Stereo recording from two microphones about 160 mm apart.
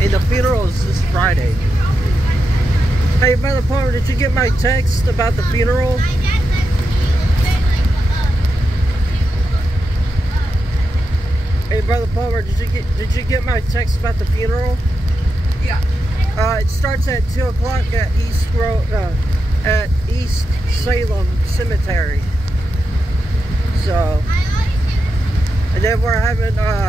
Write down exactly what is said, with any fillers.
Hey, the funeral is this Friday. Hey, Mother Palmer, did you get my text about the funeral? Hey, Brother Palmer, did you get did you get my text about the funeral? Yeah. Uh, it starts at two o'clock at East Road, uh, at East Salem Cemetery. So, and then we're having uh.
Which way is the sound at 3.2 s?
20° left (ahead or behind).